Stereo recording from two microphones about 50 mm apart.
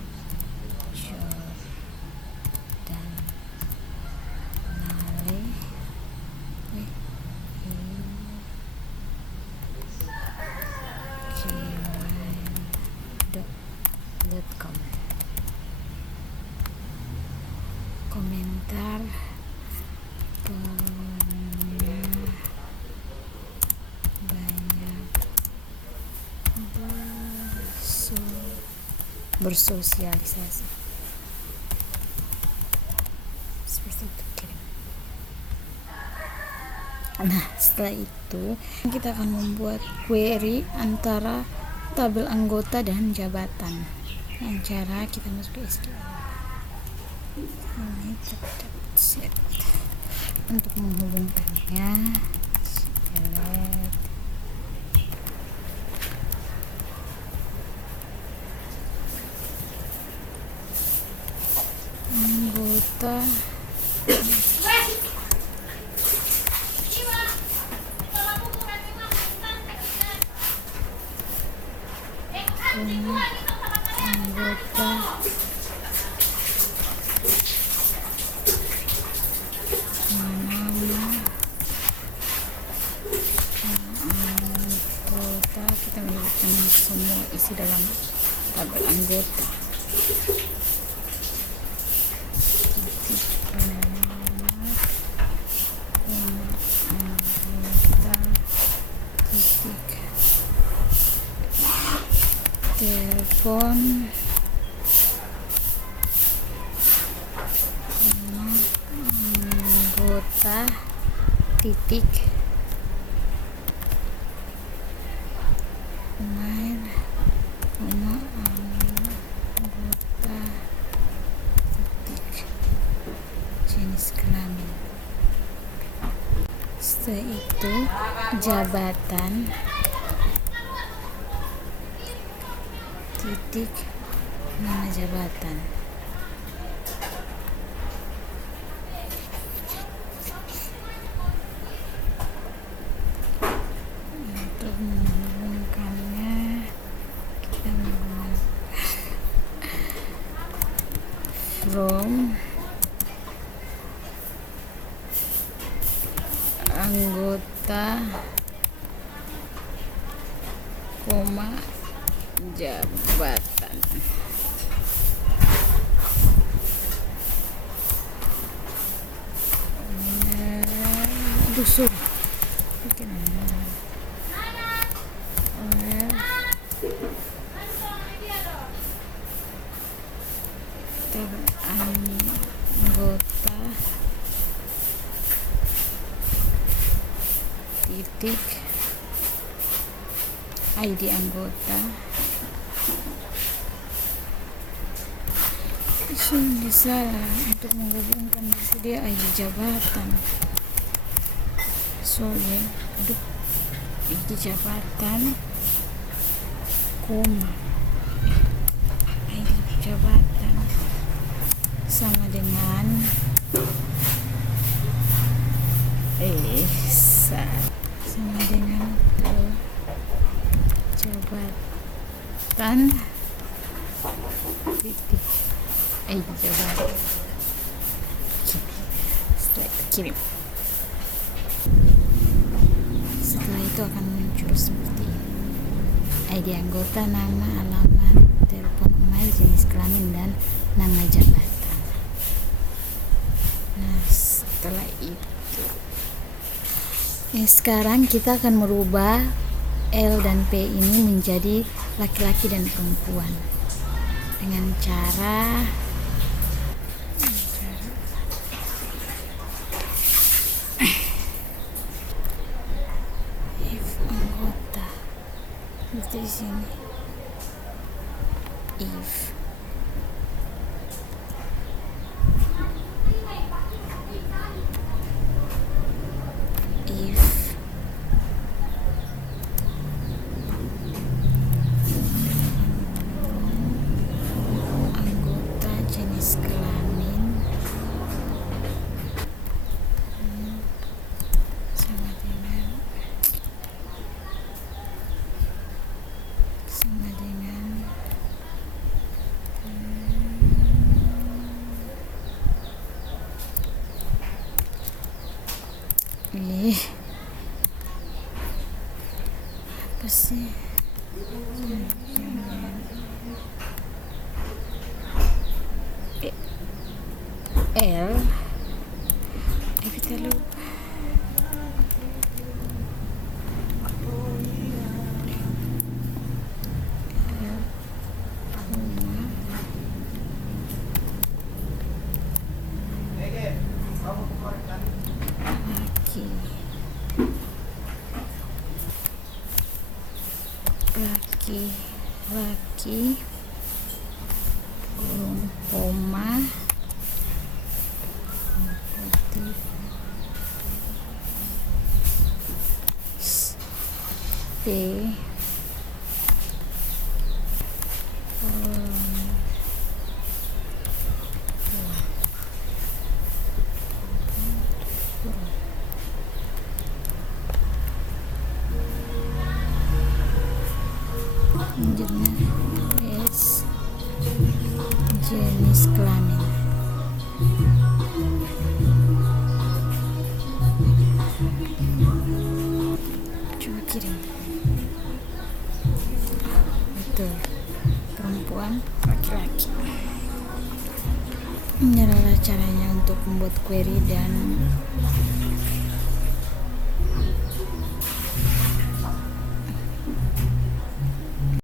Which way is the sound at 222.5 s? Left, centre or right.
Centre.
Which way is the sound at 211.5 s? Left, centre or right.
Centre.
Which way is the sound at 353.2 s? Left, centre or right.
Centre.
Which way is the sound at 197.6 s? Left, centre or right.
Left.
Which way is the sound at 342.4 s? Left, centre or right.
Centre.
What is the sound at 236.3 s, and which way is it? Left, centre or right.
Speech, centre.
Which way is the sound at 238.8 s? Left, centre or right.
Centre.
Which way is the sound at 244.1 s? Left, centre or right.
Centre.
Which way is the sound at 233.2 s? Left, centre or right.
Centre.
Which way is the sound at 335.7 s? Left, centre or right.
Centre.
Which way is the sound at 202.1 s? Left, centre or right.
Centre.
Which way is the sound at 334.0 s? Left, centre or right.
Centre.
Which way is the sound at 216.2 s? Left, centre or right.
Centre.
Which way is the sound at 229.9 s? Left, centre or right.
Centre.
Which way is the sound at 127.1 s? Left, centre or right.
Centre.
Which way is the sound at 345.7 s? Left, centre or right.
Centre.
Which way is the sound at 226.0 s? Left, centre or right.
Centre.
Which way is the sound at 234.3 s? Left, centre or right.
Centre.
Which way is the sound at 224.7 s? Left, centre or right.
Centre.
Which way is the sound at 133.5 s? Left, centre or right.
Centre.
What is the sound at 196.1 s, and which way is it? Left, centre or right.
Speech, centre.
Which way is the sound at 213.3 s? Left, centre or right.
Centre.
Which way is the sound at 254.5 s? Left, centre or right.
Centre.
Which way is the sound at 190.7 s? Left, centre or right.
Centre.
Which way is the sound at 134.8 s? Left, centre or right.
Centre.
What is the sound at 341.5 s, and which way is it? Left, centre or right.
Speech, centre.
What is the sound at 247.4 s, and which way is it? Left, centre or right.
Speech, centre.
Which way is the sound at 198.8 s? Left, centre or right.
Centre.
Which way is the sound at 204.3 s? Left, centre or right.
Centre.